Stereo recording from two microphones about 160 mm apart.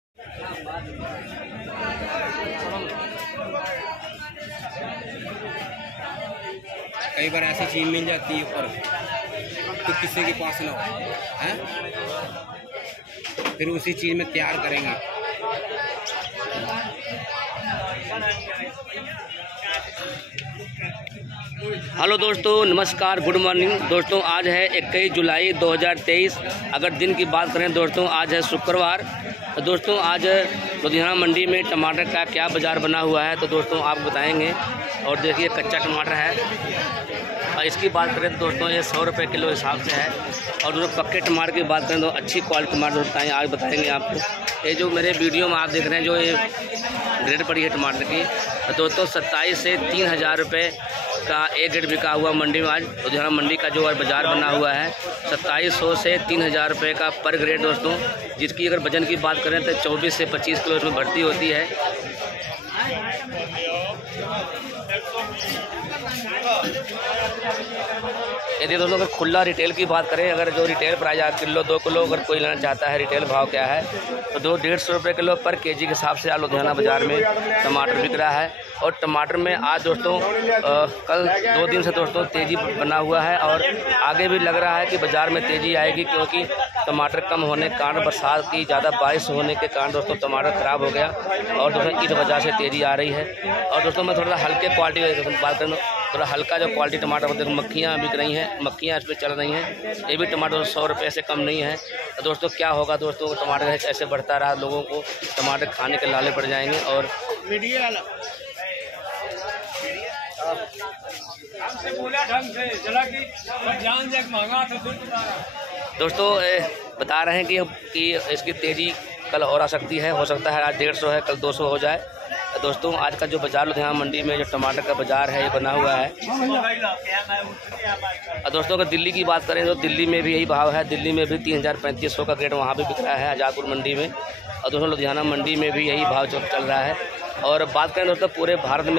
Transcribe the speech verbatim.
कई बार ऐसी चीज मिल जाती है ऊपर तो किसी के पास ना हो है, फिर उसी चीज में तैयार करेंगे। हेलो दोस्तों, नमस्कार, गुड मॉर्निंग दोस्तों। आज है इक्कीस जुलाई दो हज़ार तेईस। अगर दिन की बात करें दोस्तों, आज है शुक्रवार। तो दोस्तों आज लुधियाना मंडी में टमाटर का क्या बाज़ार बना हुआ है तो दोस्तों आप बताएंगे। और देखिए कच्चा टमाटर है और इसकी बात करें तो दोस्तों ये सौ रुपये किलो हिसाब से है। और जो पक्के टमाटर की बात करें तो अच्छी क्वालिटी टमाटर होता है, आज बताएंगे आपको। ये जो मेरे वीडियो में आप देख रहे हैं जो ये ग्रेड पड़ी है टमाटर की, तो दोस्तों सत्ताईस से तीन हज़ार रुपये का एक ग्रेड बिका हुआ मंडी में। आज लुधियाना मंडी का जो बाज़ार बना हुआ है सत्ताईस सौ से तीन हज़ार रुपये का पर ग्रेड दोस्तों, जिसकी अगर वजन की बात करें तो चौबीस से पच्चीस किलो इसमें भर्ती होती है। यदि दोस्तों अगर खुला रिटेल की बात करें, अगर जो रिटेल प्राइस है किलो दो किलो अगर कोई लेना चाहता है, रिटेल भाव क्या है तो दो डेढ़ सौ रुपये किलो पर केजी के हिसाब से आज लुधियाना बाज़ार में टमाटर बिक रहा है। और टमाटर में आज दोस्तों आ, कल दो दिन से दोस्तों तेज़ी बना हुआ है और आगे भी लग रहा है कि बाज़ार में तेज़ी आएगी, क्योंकि टमाटर कम होने के कारण, बरसात की ज़्यादा बारिश होने के कारण दोस्तों टमाटर ख़राब हो गया और दोस्तों इस वजह से तेज़ी आ रही है। और दोस्तों मैं थोड़ा हल्के क्वालिटी की बात करूँ, थोड़ा हल्का जो क्वालिटी टमाटर होते हैं, मक्खियाँ बिक रही हैं, मक्खियाँ इस पर चल रही हैं। ये भी टमाटर सौ रुपये से कम नहीं है। तो दोस्तों क्या होगा दोस्तों, टमाटर ऐसे बढ़ता रहा, लोगों को टमाटर खाने के लाले पड़ जाएंगे। और दोस्तों बता रहे हैं कि कि इसकी तेज़ी कल और आ सकती है, हो सकता है आज डेढ़ सौ है, कल दो सौ हो जाए। दोस्तों आज का जो बाज़ार लुधियाना मंडी में जो टमाटर का बाज़ार है ये बना हुआ है। दोस्तों अगर दिल्ली की बात करें तो दिल्ली में भी यही भाव है, दिल्ली में भी तीन हज़ार पैंतीस सौ का ग्रेड वहाँ भी बिक रहा है आजादपुर मंडी में। और दोस्तों लुधियाना मंडी में भी यही भाव चल रहा है। और बात करें दोस्तों पूरे भारत में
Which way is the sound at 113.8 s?
60° right (ahead or behind).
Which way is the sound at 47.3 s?
5° left (ahead or behind).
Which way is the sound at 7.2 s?
65° right (ahead or behind).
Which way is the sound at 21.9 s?
5° right (ahead or behind).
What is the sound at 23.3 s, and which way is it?
Speech, 5° right (ahead or behind).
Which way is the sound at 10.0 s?
50° right (ahead or behind).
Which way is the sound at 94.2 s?
5° right (ahead or behind).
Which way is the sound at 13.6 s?
70° right (ahead or behind).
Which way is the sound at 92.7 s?
5° right (ahead or behind).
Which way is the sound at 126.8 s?
15° right (ahead or behind).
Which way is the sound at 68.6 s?
5° right (ahead or behind).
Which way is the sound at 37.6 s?
Centre (ahead or behind).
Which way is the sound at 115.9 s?
5° right (ahead or behind).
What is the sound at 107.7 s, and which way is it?
A man's voice, 45° right (ahead or behind).